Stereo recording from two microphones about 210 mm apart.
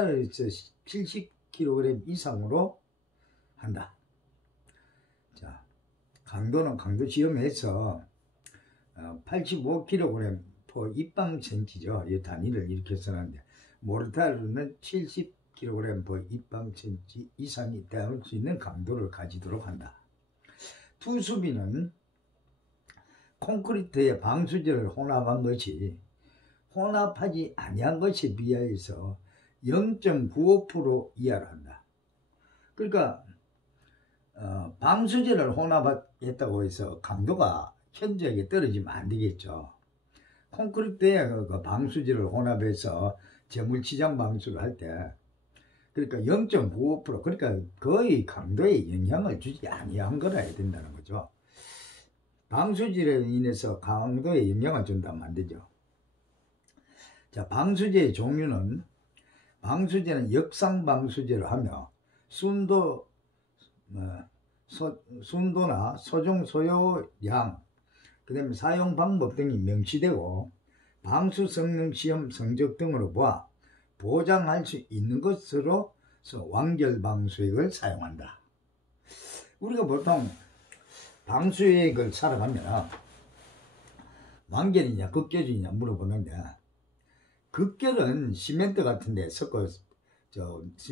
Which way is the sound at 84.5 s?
50° left (ahead or behind).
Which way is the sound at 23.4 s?
50° left (ahead or behind).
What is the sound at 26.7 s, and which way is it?
Speech, 50° left (ahead or behind).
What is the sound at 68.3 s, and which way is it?
Speech, 50° left (ahead or behind).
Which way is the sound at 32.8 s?
50° left (ahead or behind).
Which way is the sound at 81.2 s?
50° left (ahead or behind).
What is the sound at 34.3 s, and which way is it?
Speech, 50° left (ahead or behind).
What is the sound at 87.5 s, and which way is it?
Speech, 50° left (ahead or behind).